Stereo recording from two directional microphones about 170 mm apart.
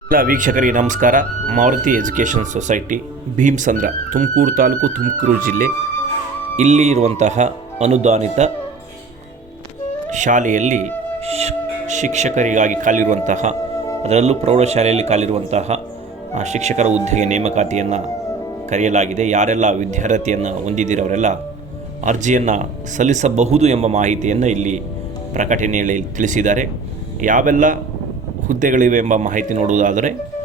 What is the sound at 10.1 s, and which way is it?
Speech, 45° right (ahead or behind).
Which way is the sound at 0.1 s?
55° right (ahead or behind).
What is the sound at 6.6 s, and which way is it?
Speech, 40° right (ahead or behind).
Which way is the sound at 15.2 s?
40° right (ahead or behind).